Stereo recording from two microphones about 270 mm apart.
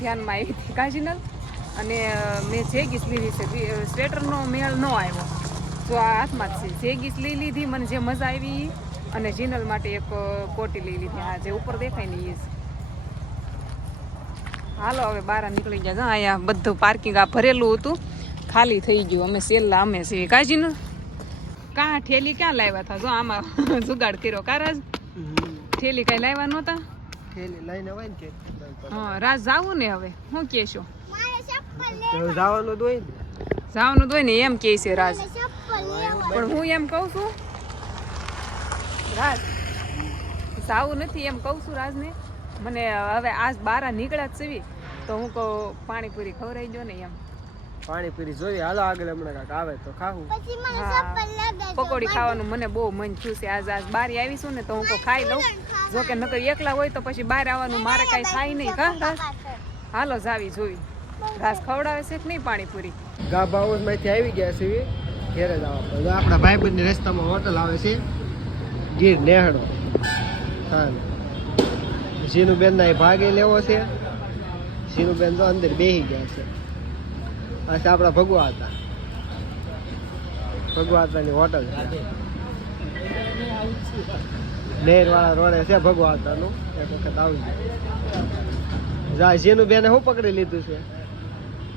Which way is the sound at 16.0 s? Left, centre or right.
Centre.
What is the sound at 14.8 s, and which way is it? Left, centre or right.
Speech, centre.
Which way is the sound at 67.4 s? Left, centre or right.
Centre.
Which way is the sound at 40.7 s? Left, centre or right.
Centre.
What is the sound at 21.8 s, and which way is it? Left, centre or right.
Speech, centre.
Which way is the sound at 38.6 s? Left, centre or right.
Centre.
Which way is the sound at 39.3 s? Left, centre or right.
Left.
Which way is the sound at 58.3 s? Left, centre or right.
Centre.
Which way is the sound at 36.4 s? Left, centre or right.
Centre.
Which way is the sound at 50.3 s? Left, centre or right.
Centre.